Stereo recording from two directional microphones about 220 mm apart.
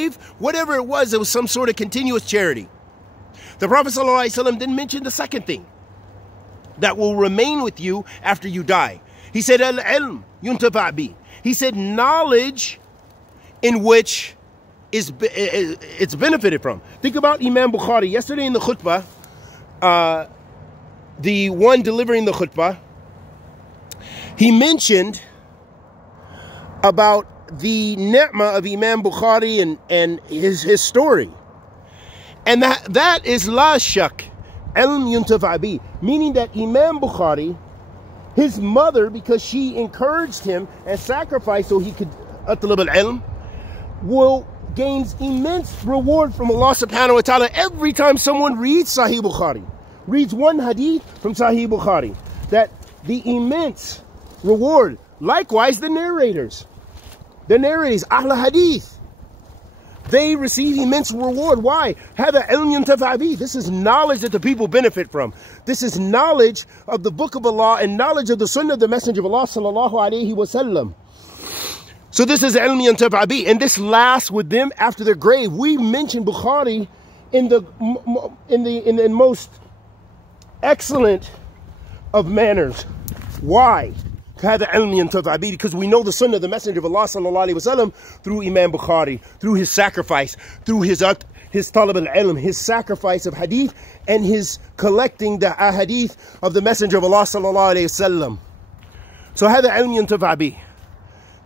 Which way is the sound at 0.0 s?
Centre (ahead or behind).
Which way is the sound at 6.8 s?
5° left (ahead or behind).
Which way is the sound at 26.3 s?
20° right (ahead or behind).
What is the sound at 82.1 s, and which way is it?
Speech, 15° right (ahead or behind).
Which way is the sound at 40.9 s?
15° right (ahead or behind).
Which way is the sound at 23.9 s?
45° left (ahead or behind).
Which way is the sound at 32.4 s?
Centre (ahead or behind).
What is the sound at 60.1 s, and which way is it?
Speech, 10° right (ahead or behind).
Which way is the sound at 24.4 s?
25° left (ahead or behind).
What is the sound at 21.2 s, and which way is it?
Speech, centre (ahead or behind).